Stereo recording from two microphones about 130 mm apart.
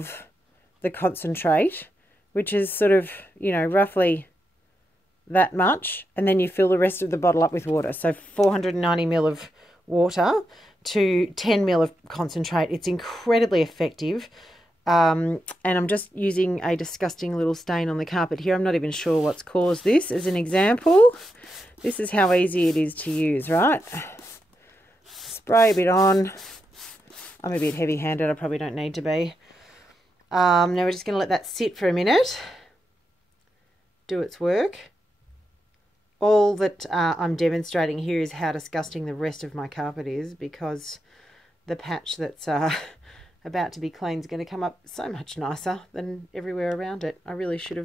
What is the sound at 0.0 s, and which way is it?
Speech, 20° left (ahead or behind).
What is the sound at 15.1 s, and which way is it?
Speech, 10° left (ahead or behind).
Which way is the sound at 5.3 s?
15° left (ahead or behind).